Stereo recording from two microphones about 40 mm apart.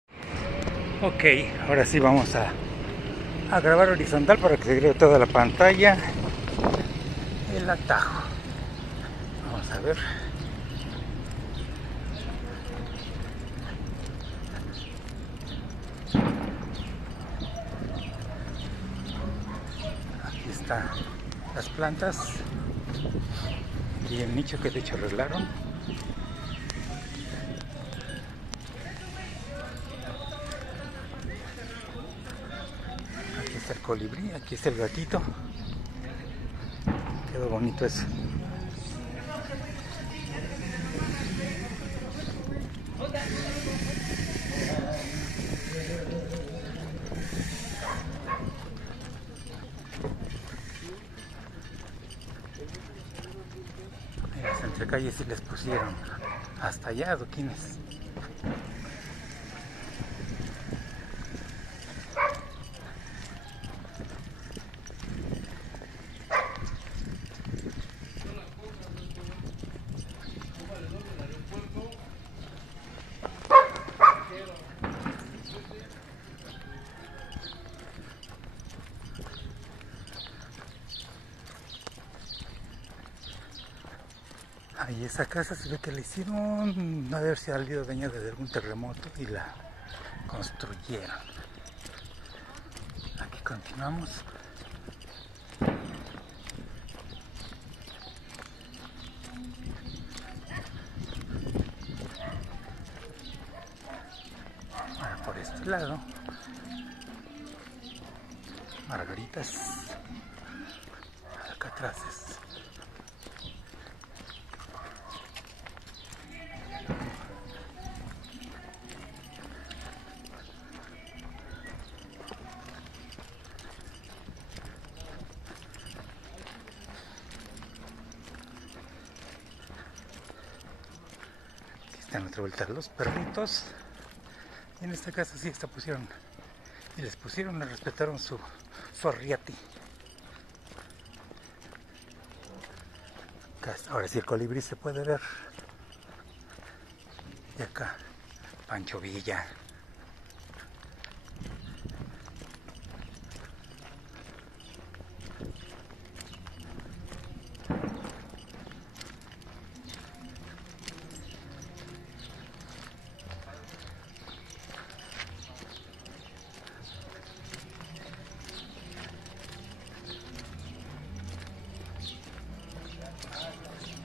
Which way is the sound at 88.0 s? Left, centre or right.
Centre.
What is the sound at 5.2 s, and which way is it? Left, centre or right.
Speech, centre.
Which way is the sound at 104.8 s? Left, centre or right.
Left.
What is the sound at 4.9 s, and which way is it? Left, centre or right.
Speech, centre.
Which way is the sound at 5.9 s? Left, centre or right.
Centre.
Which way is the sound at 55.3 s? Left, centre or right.
Right.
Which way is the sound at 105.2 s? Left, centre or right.
Centre.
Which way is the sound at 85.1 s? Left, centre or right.
Centre.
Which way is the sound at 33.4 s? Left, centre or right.
Centre.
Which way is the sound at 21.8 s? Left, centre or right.
Centre.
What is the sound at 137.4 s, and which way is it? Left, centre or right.
Speech, centre.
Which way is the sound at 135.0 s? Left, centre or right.
Centre.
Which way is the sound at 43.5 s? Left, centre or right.
Centre.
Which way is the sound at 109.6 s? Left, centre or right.
Left.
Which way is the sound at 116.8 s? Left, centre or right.
Centre.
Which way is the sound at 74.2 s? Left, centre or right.
Centre.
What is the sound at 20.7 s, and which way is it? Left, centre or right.
Speech, centre.